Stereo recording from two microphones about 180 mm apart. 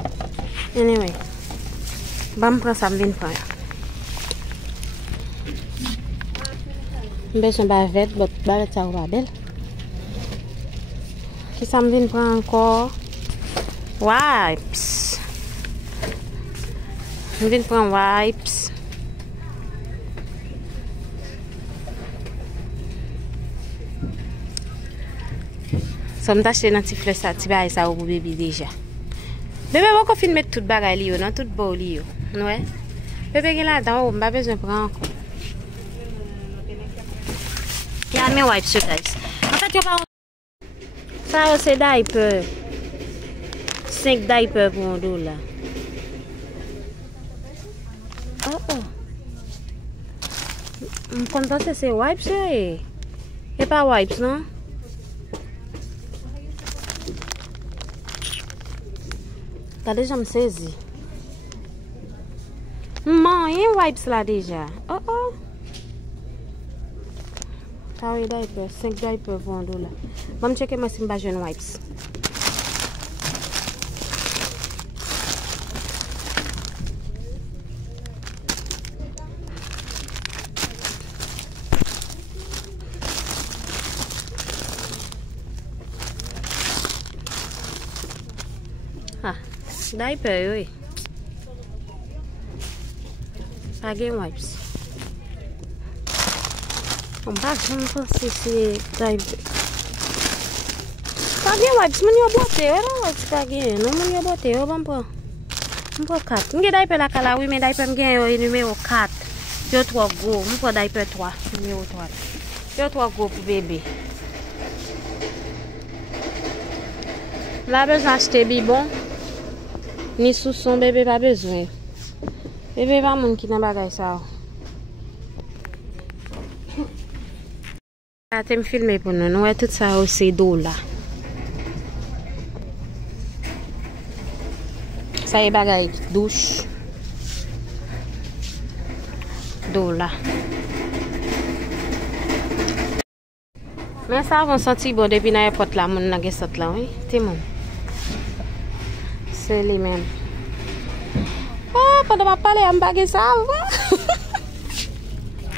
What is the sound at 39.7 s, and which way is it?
Speech, 15° left (ahead or behind).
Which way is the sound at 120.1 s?
30° right (ahead or behind).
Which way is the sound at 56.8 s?
5° left (ahead or behind).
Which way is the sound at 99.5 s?
10° left (ahead or behind).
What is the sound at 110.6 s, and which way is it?
Speech, 5° right (ahead or behind).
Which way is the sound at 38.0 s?
Centre (ahead or behind).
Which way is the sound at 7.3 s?
30° left (ahead or behind).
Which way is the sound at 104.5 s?
5° left (ahead or behind).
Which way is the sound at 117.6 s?
10° right (ahead or behind).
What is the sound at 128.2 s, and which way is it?
Speech, 10° right (ahead or behind).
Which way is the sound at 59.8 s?
10° left (ahead or behind).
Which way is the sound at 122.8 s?
30° right (ahead or behind).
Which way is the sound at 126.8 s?
35° left (ahead or behind).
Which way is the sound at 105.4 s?
5° right (ahead or behind).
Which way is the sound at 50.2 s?
15° left (ahead or behind).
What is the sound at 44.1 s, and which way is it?
Speech, centre (ahead or behind).